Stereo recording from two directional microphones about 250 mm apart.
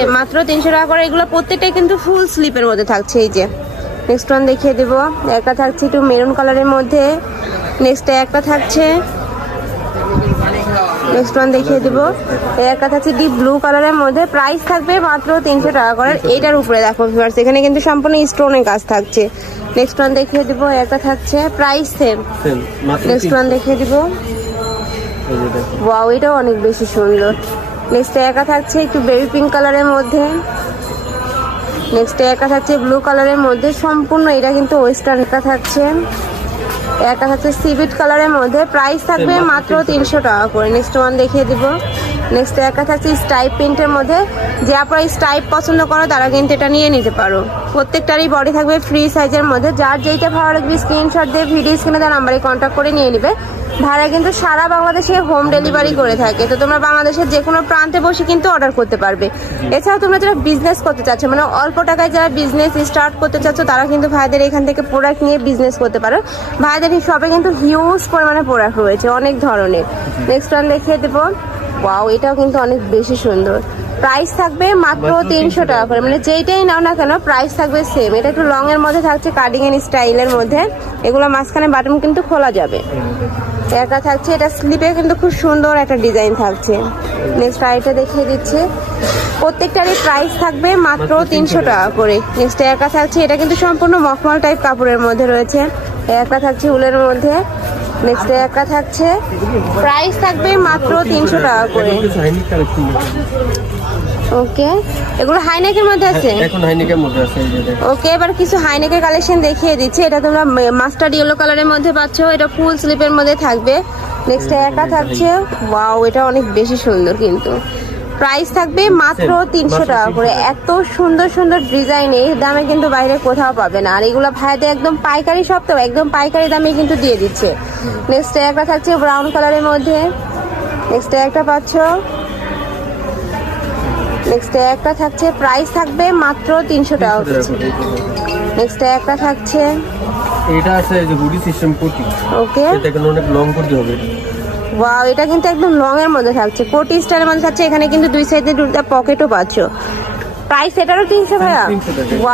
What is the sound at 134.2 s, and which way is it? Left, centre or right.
A woman's voice, centre.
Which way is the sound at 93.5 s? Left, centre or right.
Centre.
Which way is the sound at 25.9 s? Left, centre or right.
Centre.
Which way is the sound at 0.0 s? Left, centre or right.
Centre.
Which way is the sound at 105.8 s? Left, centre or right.
Centre.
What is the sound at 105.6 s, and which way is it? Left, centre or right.
A woman's voice, centre.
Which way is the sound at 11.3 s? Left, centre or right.
Centre.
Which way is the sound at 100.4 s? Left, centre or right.
Centre.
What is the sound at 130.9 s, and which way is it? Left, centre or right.
A woman's voice, centre.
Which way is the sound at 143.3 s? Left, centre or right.
Centre.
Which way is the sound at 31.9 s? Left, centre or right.
Centre.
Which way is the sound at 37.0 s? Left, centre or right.
Centre.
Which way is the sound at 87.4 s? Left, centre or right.
Centre.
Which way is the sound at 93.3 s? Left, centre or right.
Centre.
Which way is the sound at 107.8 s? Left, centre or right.
Centre.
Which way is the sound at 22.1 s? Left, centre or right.
Centre.